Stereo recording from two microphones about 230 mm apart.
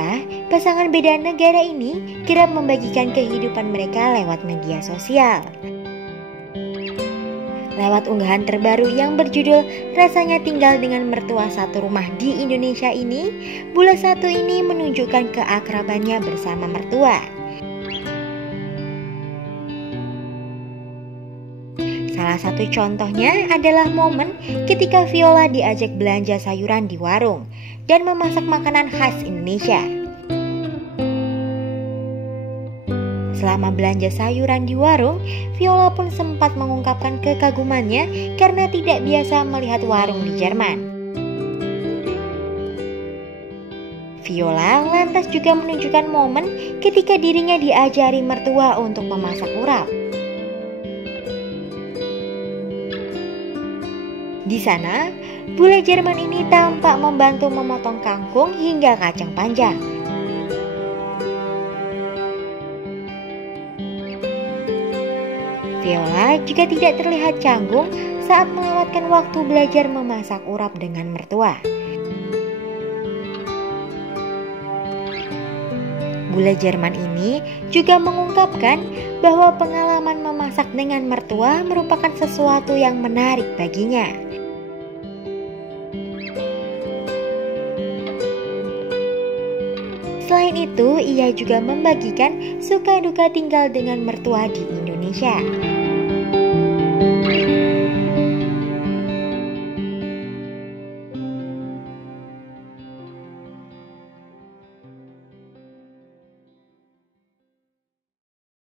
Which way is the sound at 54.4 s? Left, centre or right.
Right.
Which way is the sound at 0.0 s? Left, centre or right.
Right.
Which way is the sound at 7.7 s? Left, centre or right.
Right.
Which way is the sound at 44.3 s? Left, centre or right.
Right.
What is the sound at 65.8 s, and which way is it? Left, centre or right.
Speech, right.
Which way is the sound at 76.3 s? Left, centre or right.
Right.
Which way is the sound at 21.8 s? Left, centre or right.
Right.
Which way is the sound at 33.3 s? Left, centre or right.
Right.